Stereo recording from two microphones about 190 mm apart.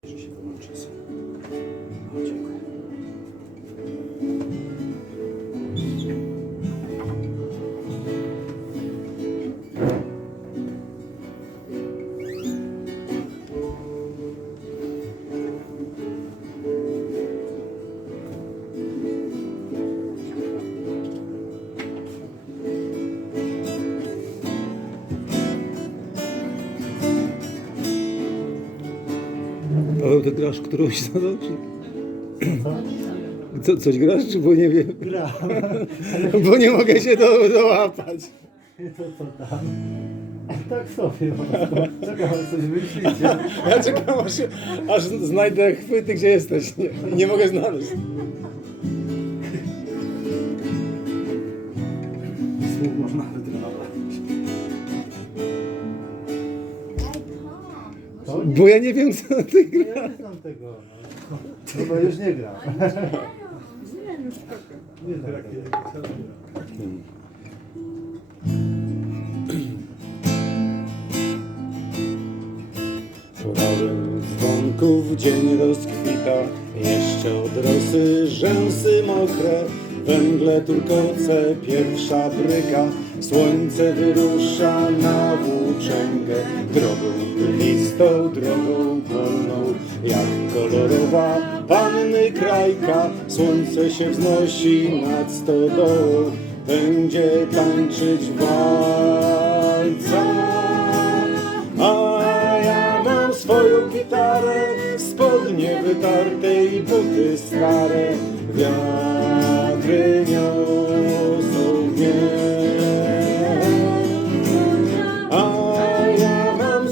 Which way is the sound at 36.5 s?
60° left (ahead or behind).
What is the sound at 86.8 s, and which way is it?
Music, 40° left (ahead or behind).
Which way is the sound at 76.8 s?
35° left (ahead or behind).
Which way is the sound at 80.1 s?
25° left (ahead or behind).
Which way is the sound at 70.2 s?
40° left (ahead or behind).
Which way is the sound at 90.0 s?
40° left (ahead or behind).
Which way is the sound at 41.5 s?
40° left (ahead or behind).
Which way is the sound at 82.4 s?
45° left (ahead or behind).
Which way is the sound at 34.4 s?
55° left (ahead or behind).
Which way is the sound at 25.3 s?
35° left (ahead or behind).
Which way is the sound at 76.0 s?
45° left (ahead or behind).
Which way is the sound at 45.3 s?
40° left (ahead or behind).